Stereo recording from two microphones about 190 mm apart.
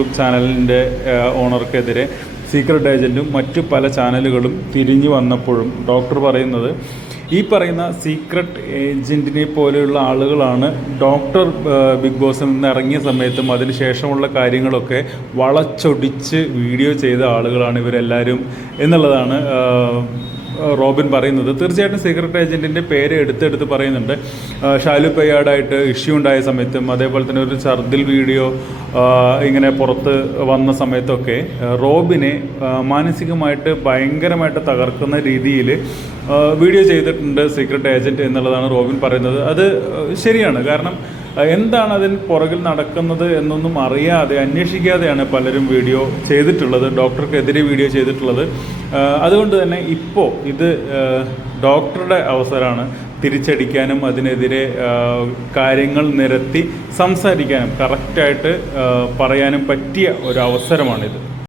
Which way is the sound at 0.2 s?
10° right (ahead or behind).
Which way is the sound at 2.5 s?
15° right (ahead or behind).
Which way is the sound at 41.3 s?
5° right (ahead or behind).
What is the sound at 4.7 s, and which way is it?
A man's voice, 25° right (ahead or behind).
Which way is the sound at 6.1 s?
10° right (ahead or behind).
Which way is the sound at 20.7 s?
5° right (ahead or behind).